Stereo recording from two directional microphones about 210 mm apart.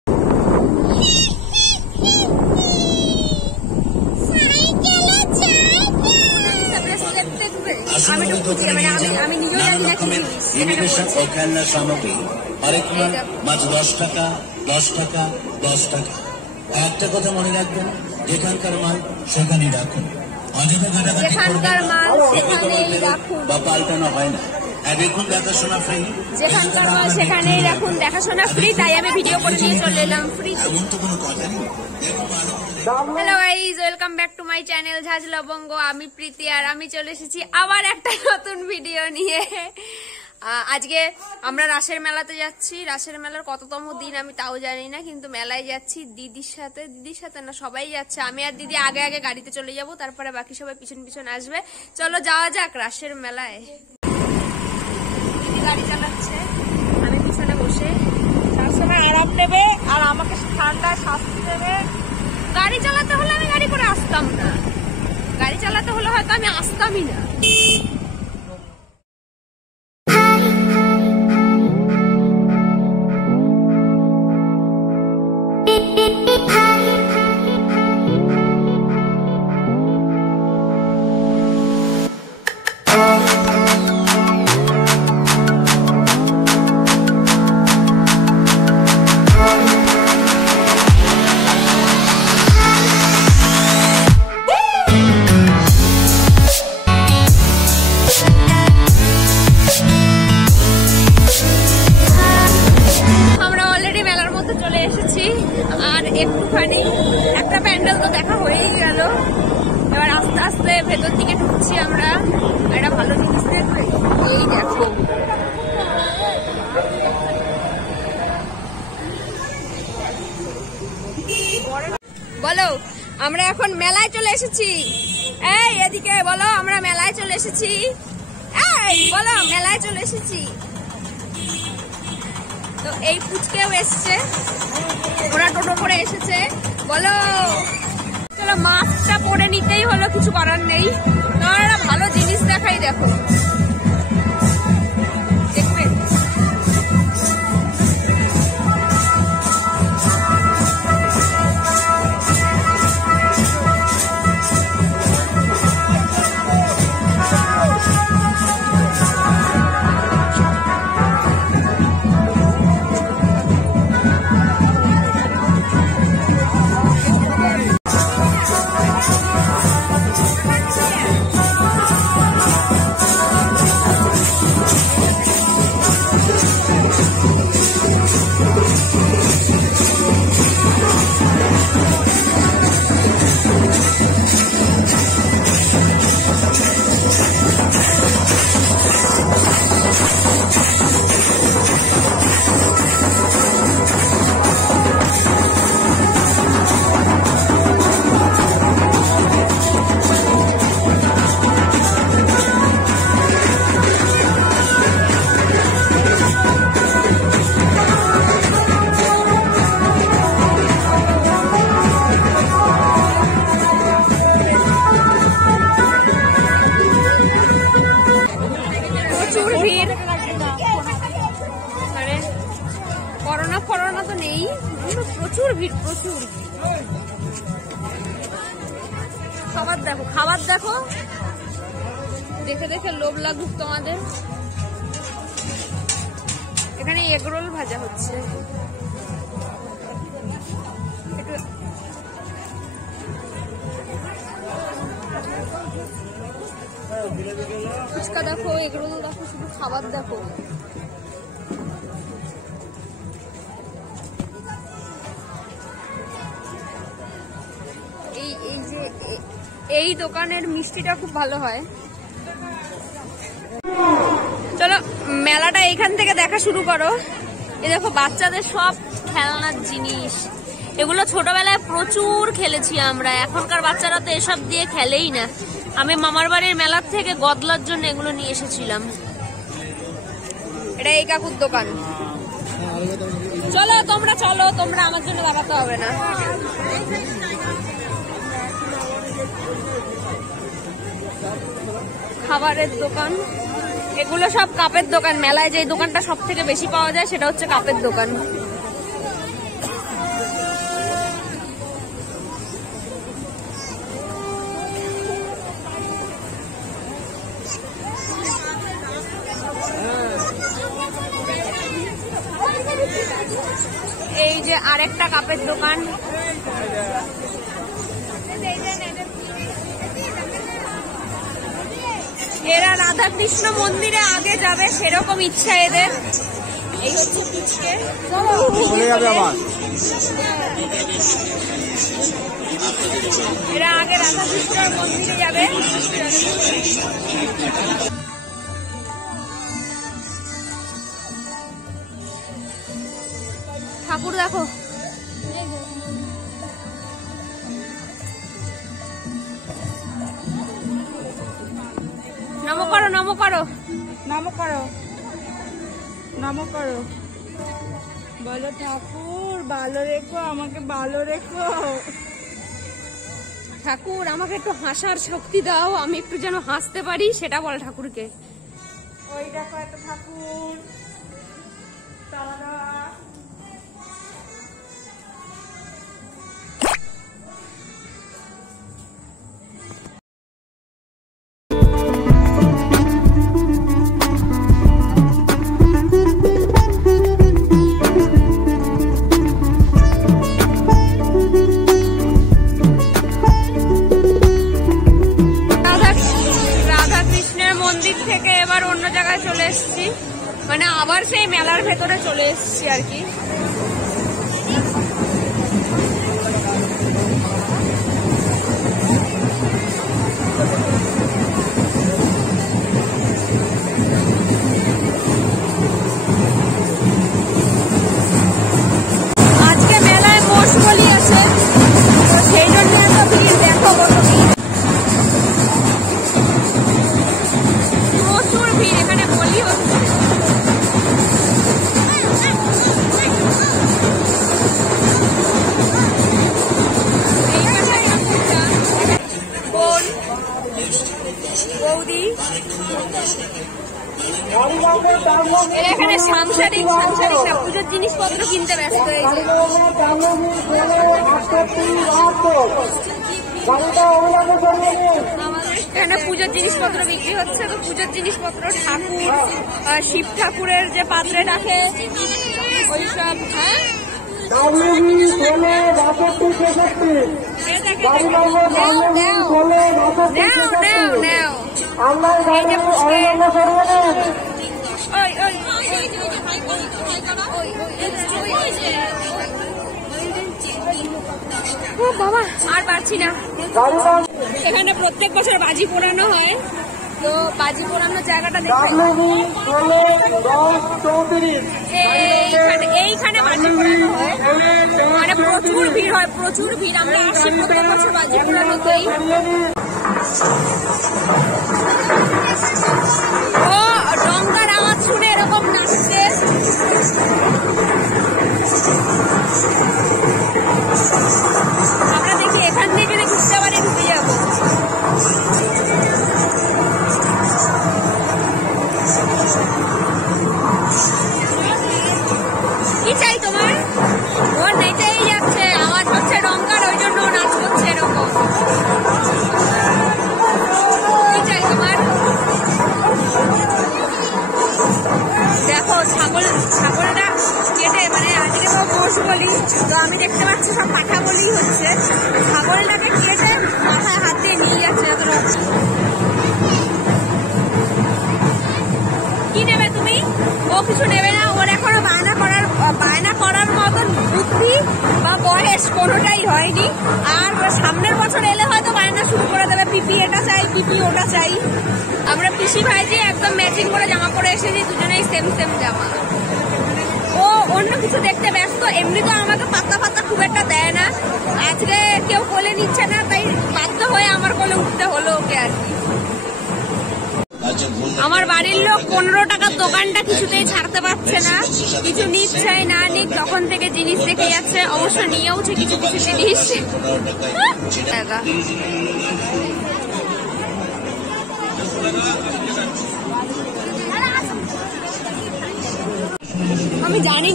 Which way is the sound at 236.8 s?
15° right (ahead or behind).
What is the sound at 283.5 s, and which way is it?
Speech, 25° right (ahead or behind).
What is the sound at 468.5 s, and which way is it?
Speech, 15° right (ahead or behind).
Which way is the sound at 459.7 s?
10° right (ahead or behind).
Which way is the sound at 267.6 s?
Centre (ahead or behind).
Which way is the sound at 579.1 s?
Centre (ahead or behind).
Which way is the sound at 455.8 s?
10° right (ahead or behind).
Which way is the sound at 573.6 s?
Centre (ahead or behind).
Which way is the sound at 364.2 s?
15° right (ahead or behind).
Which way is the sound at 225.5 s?
5° right (ahead or behind).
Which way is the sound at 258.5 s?
10° right (ahead or behind).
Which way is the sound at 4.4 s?
25° right (ahead or behind).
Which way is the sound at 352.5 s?
5° right (ahead or behind).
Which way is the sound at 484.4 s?
25° right (ahead or behind).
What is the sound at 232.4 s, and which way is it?
Speech, 25° right (ahead or behind).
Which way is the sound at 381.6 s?
Centre (ahead or behind).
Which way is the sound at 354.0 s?
15° right (ahead or behind).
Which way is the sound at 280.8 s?
5° right (ahead or behind).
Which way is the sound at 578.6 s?
10° right (ahead or behind).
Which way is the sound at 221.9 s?
Centre (ahead or behind).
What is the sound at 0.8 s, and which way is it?
Goat, 25° right (ahead or behind).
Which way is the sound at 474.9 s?
10° left (ahead or behind).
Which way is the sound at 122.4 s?
Centre (ahead or behind).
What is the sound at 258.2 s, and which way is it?
Music, centre (ahead or behind).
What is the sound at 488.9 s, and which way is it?
Speech, 25° left (ahead or behind).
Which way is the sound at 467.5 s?
30° right (ahead or behind).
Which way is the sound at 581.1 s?
10° right (ahead or behind).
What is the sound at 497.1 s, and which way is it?
Speech, 55° right (ahead or behind).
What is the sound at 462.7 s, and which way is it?
Speech, 20° right (ahead or behind).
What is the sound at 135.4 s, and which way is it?
Speech, 5° right (ahead or behind).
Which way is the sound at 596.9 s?
30° right (ahead or behind).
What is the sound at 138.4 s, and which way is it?
Music, 10° right (ahead or behind).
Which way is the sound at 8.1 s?
10° right (ahead or behind).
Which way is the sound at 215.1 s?
55° right (ahead or behind).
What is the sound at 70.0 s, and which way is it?
Music, centre (ahead or behind).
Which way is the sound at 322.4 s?
10° right (ahead or behind).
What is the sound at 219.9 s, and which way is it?
Music, 25° right (ahead or behind).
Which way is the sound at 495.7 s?
10° right (ahead or behind).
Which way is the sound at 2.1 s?
10° right (ahead or behind).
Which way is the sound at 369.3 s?
10° right (ahead or behind).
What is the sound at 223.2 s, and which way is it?
Music, 5° right (ahead or behind).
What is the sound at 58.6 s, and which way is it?
Speech, 40° right (ahead or behind).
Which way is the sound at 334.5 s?
15° right (ahead or behind).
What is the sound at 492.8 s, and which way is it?
Speech, 5° right (ahead or behind).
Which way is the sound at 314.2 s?
15° right (ahead or behind).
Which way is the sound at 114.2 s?
15° left (ahead or behind).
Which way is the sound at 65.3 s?
5° right (ahead or behind).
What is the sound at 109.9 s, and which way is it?
Vehicle, 10° right (ahead or behind).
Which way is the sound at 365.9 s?
Centre (ahead or behind).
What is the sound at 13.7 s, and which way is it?
A man's voice, 30° right (ahead or behind).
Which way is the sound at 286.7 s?
55° right (ahead or behind).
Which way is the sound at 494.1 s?
60° right (ahead or behind).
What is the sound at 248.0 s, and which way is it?
Speech, 15° right (ahead or behind).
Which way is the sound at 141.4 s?
Centre (ahead or behind).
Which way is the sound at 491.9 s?
Centre (ahead or behind).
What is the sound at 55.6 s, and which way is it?
Vehicle, 15° left (ahead or behind).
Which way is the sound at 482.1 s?
5° right (ahead or behind).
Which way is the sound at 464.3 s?
55° right (ahead or behind).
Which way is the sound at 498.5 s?
20° right (ahead or behind).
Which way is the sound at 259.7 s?
5° right (ahead or behind).